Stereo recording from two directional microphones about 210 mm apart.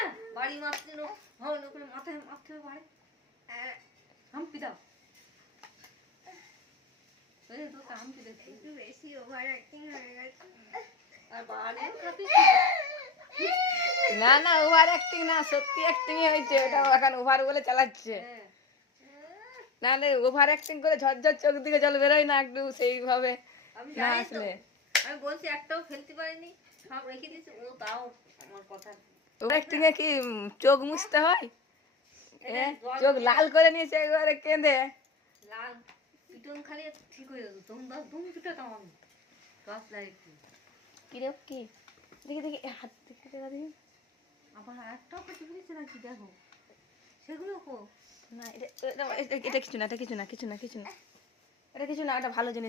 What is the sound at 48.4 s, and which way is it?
Speech, 30° left (ahead or behind).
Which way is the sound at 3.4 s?
15° right (ahead or behind).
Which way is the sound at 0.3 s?
15° right (ahead or behind).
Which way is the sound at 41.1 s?
20° left (ahead or behind).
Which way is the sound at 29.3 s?
15° left (ahead or behind).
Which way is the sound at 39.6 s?
15° right (ahead or behind).